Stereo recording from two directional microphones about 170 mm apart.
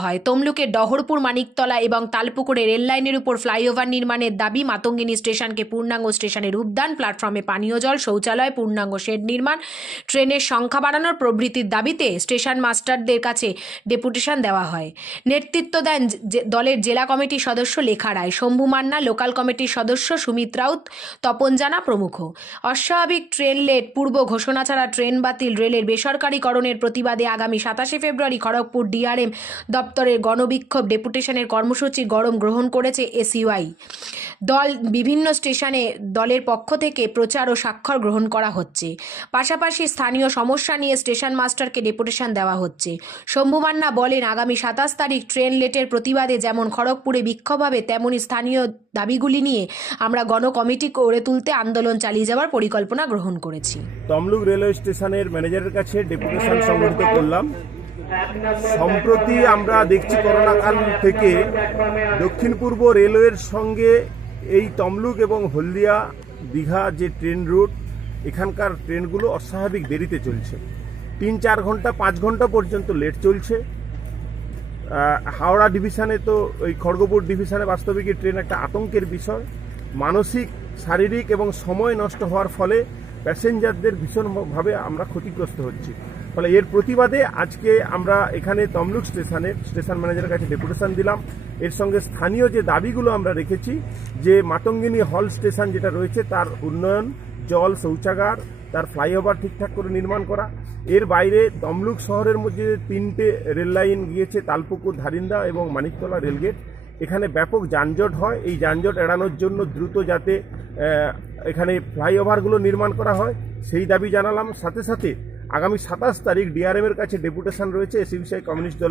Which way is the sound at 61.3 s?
65° left (ahead or behind).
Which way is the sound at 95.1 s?
10° left (ahead or behind).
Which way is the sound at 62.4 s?
5° left (ahead or behind).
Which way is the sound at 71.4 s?
Centre (ahead or behind).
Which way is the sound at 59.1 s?
5° left (ahead or behind).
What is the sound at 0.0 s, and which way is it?
Speech, 5° right (ahead or behind).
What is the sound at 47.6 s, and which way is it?
Speech, 15° right (ahead or behind).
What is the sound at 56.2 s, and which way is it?
Speech, 55° left (ahead or behind).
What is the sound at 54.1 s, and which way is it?
A man's voice, 10° left (ahead or behind).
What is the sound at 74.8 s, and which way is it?
A man's voice, 5° left (ahead or behind).